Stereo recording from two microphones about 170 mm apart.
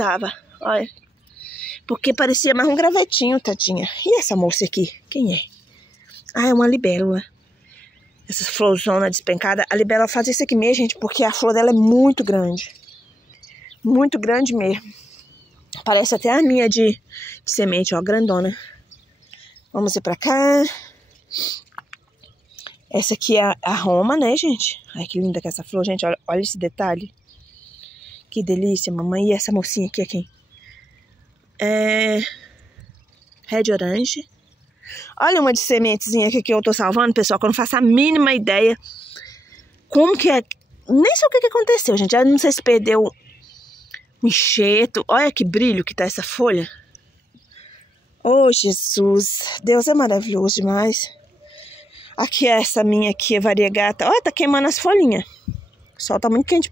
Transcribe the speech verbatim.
tava, olha. Porque parecia mais um gravetinho, tadinha. E essa moça aqui? Quem é? Ah, é uma libélula. Essa florzona despencada. A libélula faz isso aqui mesmo, gente, porque a flor dela é muito grande. Muito grande mesmo. Parece até a minha de, de semente, ó, grandona. Vamos ir pra cá. Essa aqui é a, a Roma, né, gente? Ai, que linda que é essa flor, gente. Olha, olha esse detalhe. Que delícia, mamãe. E essa mocinha aqui é quem? É... Red Orange. Olha uma de sementezinha aqui que eu tô salvando, pessoal, que eu não faço a mínima ideia como que é. Nem sei o que, que aconteceu, gente. Eu não sei se perdeu o enxerto. Olha que brilho que tá essa folha. Oh, Jesus. Deus é maravilhoso demais. Aqui é essa minha aqui, é variegata. Olha, tá queimando as folhinhas. O sol tá muito quente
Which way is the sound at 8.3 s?
5° left (ahead or behind).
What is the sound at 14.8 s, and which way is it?
Speech, 40° left (ahead or behind).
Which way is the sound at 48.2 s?
35° left (ahead or behind).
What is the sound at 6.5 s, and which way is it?
Speech, 10° left (ahead or behind).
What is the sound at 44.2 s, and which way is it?
Speech, 15° left (ahead or behind).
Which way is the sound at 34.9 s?
15° left (ahead or behind).